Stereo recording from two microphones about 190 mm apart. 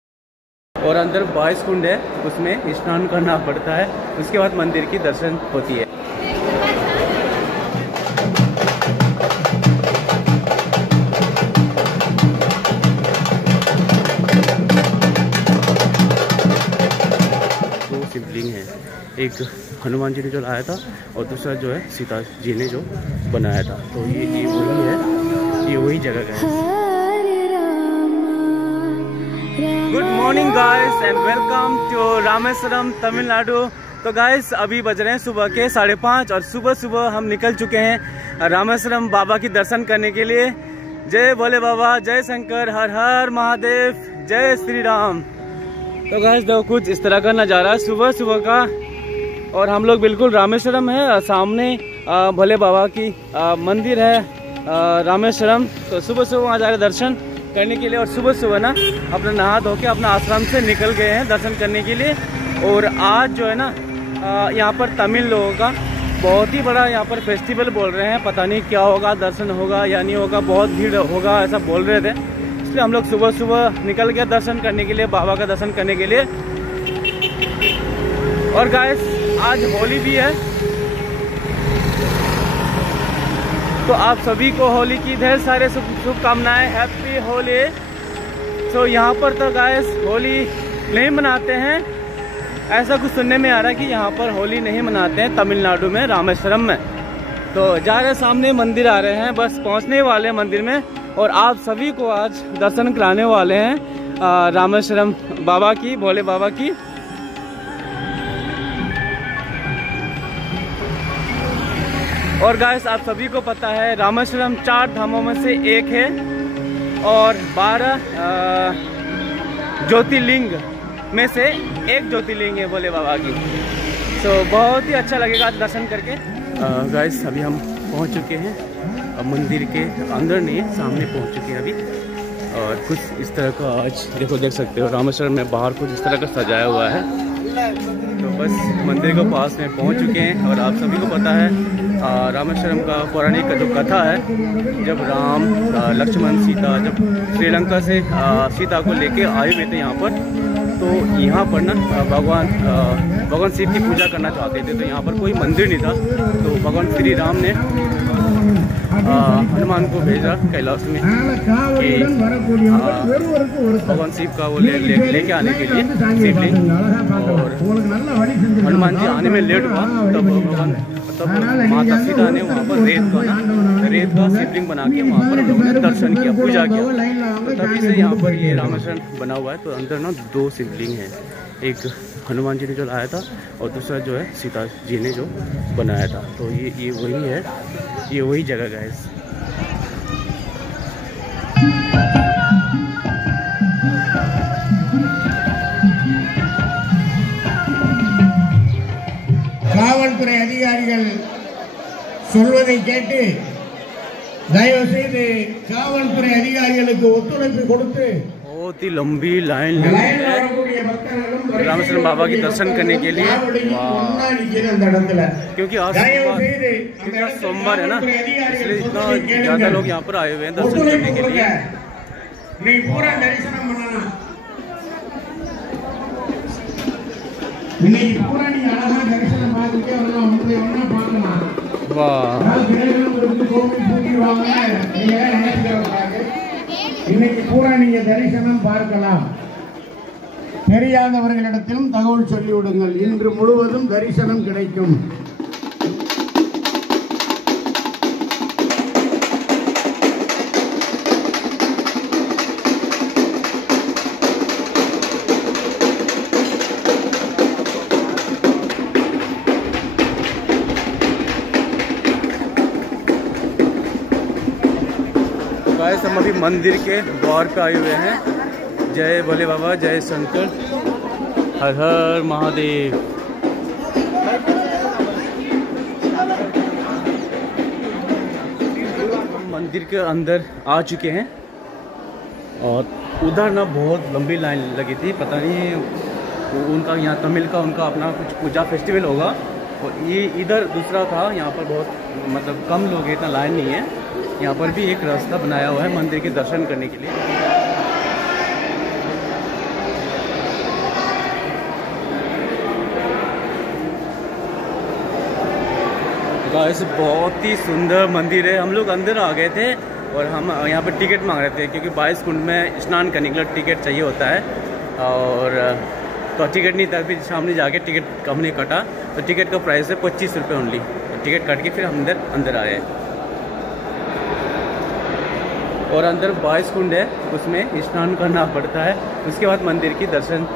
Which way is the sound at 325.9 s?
25° right (ahead or behind).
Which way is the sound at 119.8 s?
15° right (ahead or behind).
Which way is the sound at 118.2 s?
15° right (ahead or behind).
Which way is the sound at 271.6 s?
10° right (ahead or behind).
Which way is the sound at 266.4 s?
15° right (ahead or behind).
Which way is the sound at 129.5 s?
15° right (ahead or behind).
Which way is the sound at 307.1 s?
15° right (ahead or behind).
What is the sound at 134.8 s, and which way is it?
Speech, 5° right (ahead or behind).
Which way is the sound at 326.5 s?
15° right (ahead or behind).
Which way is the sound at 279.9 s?
15° right (ahead or behind).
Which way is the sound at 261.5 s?
65° right (ahead or behind).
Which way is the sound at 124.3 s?
15° right (ahead or behind).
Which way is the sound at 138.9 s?
15° right (ahead or behind).